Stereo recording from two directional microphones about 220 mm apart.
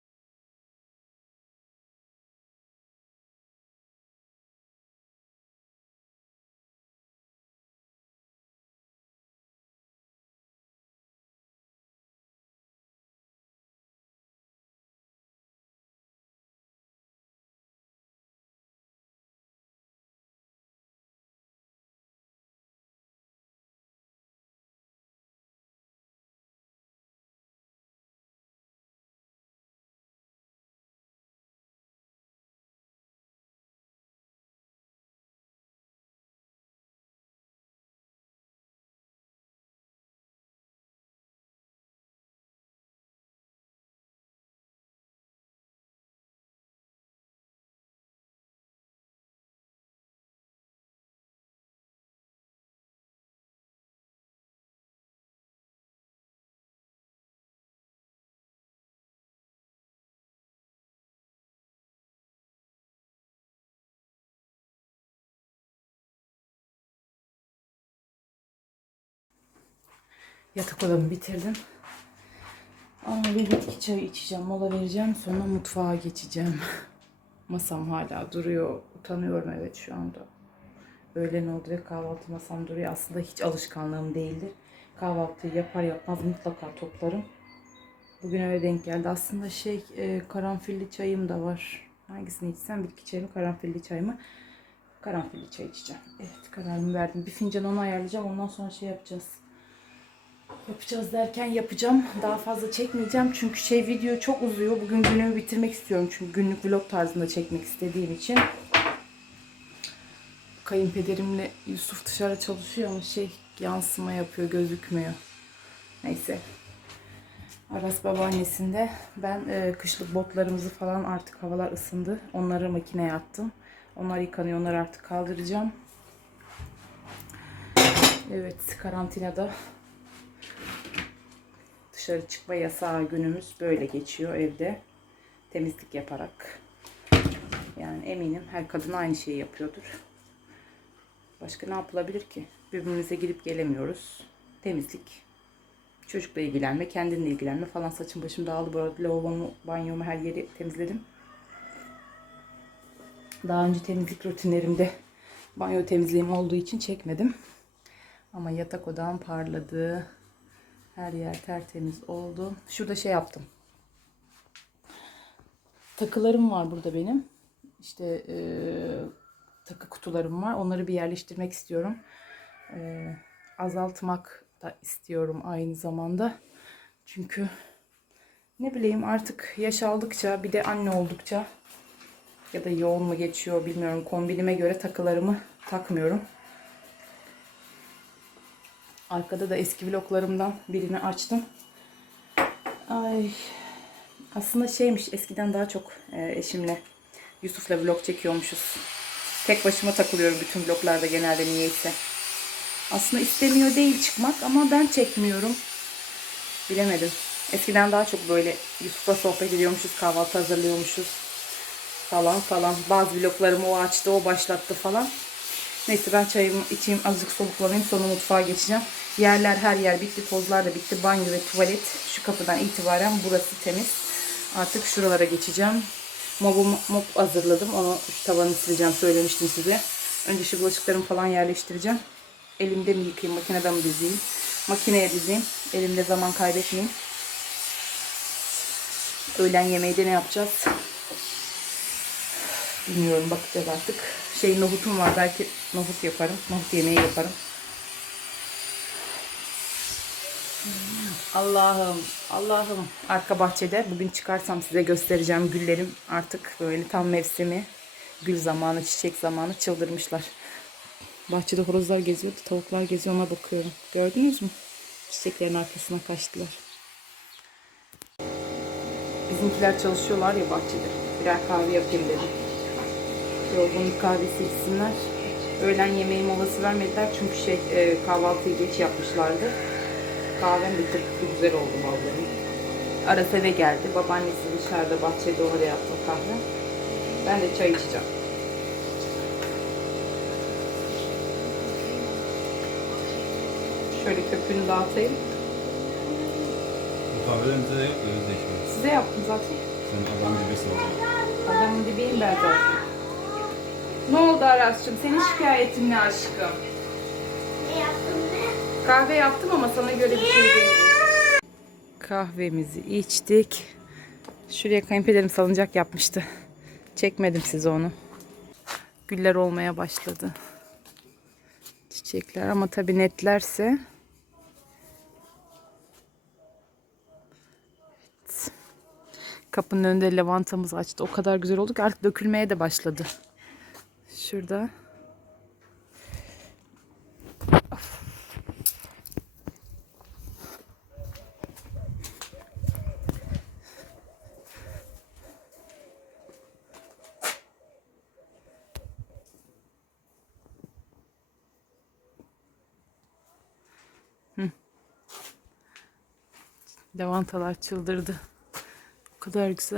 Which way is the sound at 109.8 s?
10° right (ahead or behind).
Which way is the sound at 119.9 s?
10° right (ahead or behind).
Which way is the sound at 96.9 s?
15° right (ahead or behind).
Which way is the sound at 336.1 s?
10° right (ahead or behind).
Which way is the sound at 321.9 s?
5° right (ahead or behind).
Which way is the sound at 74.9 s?
15° right (ahead or behind).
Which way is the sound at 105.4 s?
10° right (ahead or behind).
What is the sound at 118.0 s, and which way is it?
Speech, 15° right (ahead or behind).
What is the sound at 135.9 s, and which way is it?
Speech, 10° right (ahead or behind).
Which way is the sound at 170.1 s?
Centre (ahead or behind).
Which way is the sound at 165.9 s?
20° left (ahead or behind).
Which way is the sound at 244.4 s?
5° right (ahead or behind).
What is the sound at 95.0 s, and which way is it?
Speech, 20° right (ahead or behind).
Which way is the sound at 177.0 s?
15° right (ahead or behind).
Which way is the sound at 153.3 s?
15° right (ahead or behind).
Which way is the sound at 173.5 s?
5° right (ahead or behind).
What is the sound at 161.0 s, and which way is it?
Speech, 10° left (ahead or behind).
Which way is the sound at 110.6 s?
Centre (ahead or behind).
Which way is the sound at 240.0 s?
5° right (ahead or behind).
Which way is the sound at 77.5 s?
30° right (ahead or behind).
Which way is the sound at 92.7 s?
10° right (ahead or behind).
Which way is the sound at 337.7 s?
20° right (ahead or behind).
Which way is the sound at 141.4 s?
10° right (ahead or behind).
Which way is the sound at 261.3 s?
40° right (ahead or behind).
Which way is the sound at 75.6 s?
Centre (ahead or behind).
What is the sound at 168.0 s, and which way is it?
Speech, 20° left (ahead or behind).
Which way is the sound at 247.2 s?
15° right (ahead or behind).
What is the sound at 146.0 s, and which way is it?
Speech, 5° right (ahead or behind).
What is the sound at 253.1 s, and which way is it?
Speech, 10° right (ahead or behind).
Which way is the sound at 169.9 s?
15° left (ahead or behind).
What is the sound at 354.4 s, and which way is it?
Speech, 10° right (ahead or behind).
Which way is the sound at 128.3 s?
10° right (ahead or behind).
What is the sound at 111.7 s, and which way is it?
Speech, 10° right (ahead or behind).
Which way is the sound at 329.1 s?
20° right (ahead or behind).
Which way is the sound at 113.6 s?
Centre (ahead or behind).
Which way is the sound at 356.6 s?
5° right (ahead or behind).